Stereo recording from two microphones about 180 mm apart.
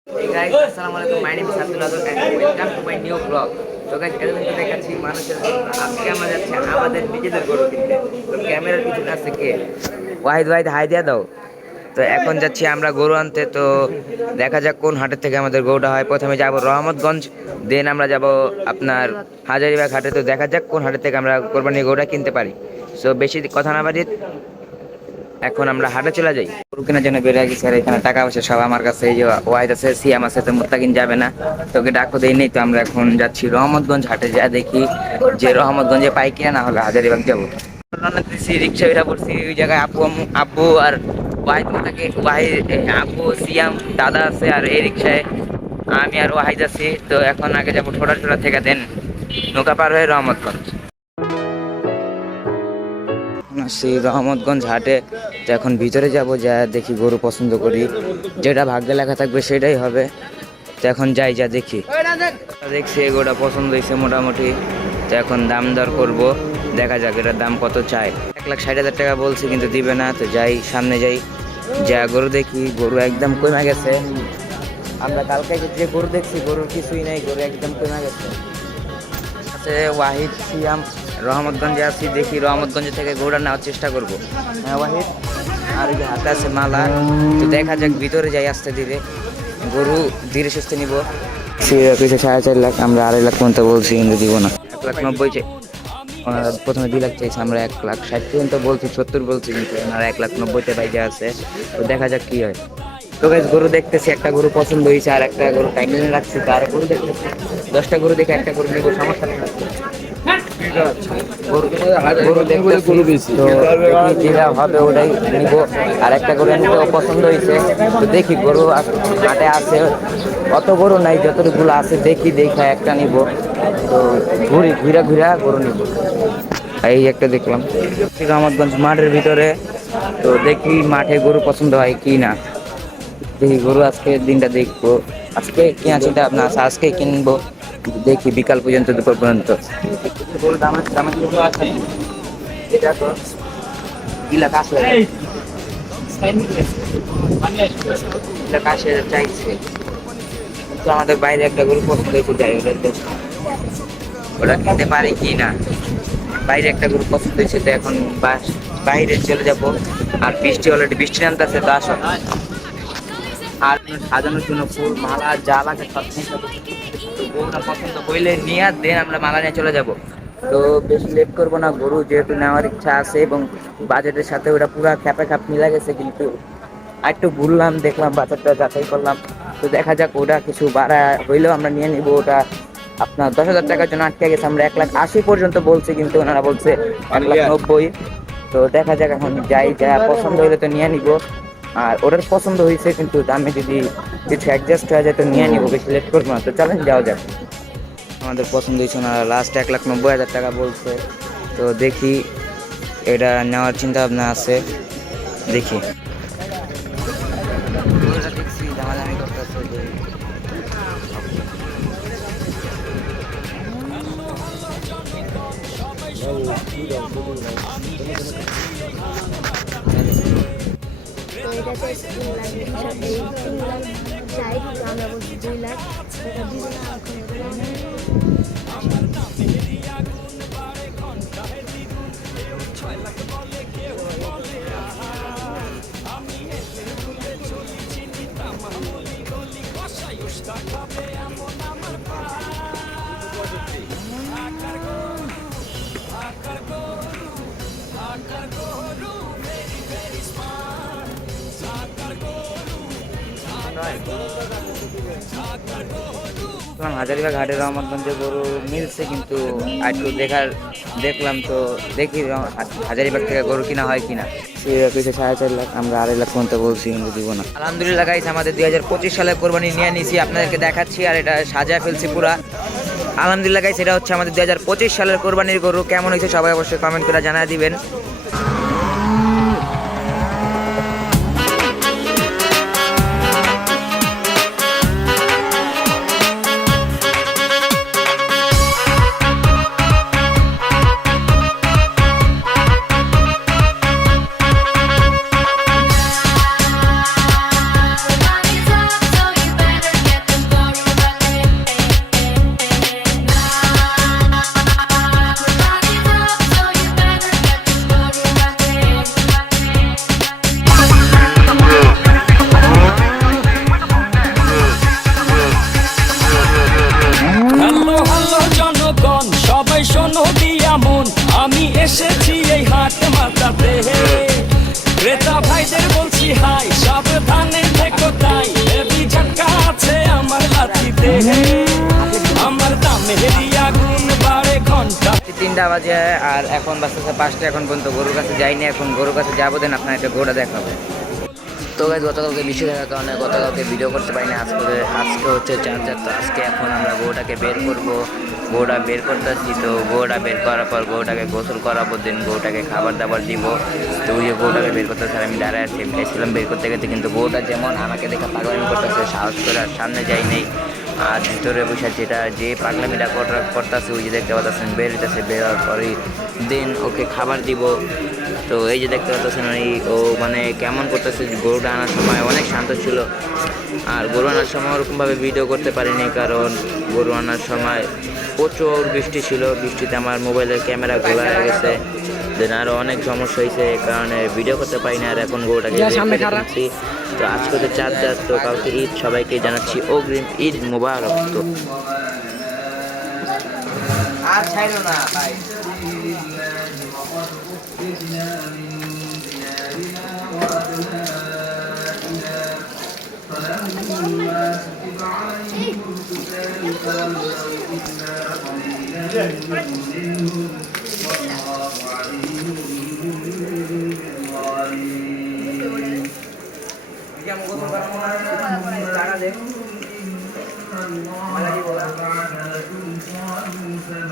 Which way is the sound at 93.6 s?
Centre (ahead or behind).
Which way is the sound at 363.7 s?
Centre (ahead or behind).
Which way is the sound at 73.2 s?
20° right (ahead or behind).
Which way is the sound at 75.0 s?
20° left (ahead or behind).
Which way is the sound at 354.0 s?
Centre (ahead or behind).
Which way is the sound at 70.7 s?
Centre (ahead or behind).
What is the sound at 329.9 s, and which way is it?
Music, centre (ahead or behind).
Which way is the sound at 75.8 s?
Centre (ahead or behind).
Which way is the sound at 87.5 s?
5° left (ahead or behind).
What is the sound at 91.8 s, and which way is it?
Speech, 20° left (ahead or behind).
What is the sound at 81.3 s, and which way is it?
Speech, centre (ahead or behind).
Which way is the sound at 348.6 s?
Centre (ahead or behind).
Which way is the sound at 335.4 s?
15° left (ahead or behind).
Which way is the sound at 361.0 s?
Centre (ahead or behind).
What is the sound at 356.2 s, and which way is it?
Speech, centre (ahead or behind).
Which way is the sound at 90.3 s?
5° left (ahead or behind).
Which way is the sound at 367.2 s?
Centre (ahead or behind).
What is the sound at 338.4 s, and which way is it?
Speech, 5° left (ahead or behind).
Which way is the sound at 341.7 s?
Centre (ahead or behind).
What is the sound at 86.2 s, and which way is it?
Speech, 5° right (ahead or behind).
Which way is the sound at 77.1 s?
Centre (ahead or behind).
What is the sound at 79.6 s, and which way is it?
Speech, 5° right (ahead or behind).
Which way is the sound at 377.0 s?
Centre (ahead or behind).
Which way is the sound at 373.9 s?
Centre (ahead or behind).